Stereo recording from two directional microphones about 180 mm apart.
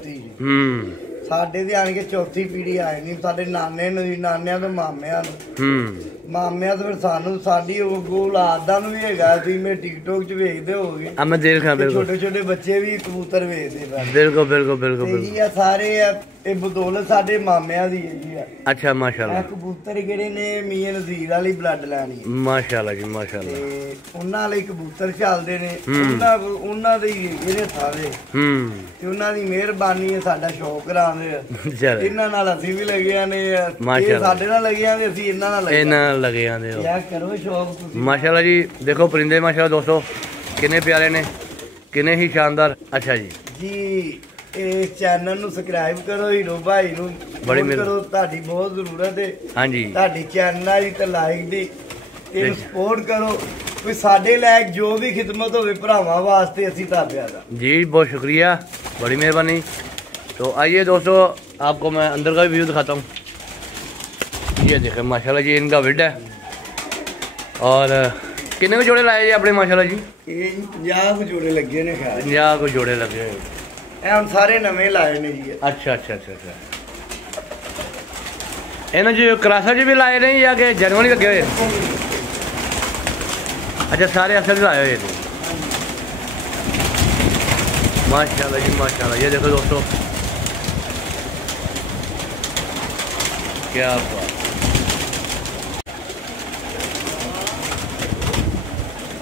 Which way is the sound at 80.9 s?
5° left (ahead or behind).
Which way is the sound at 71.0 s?
50° left (ahead or behind).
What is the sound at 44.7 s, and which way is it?
Speech, 15° left (ahead or behind).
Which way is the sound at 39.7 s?
15° left (ahead or behind).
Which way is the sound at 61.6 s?
30° left (ahead or behind).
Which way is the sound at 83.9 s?
15° left (ahead or behind).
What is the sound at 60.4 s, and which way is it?
Speech, 15° left (ahead or behind).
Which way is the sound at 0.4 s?
15° left (ahead or behind).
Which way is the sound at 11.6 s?
20° left (ahead or behind).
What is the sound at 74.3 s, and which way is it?
A man's voice, 30° left (ahead or behind).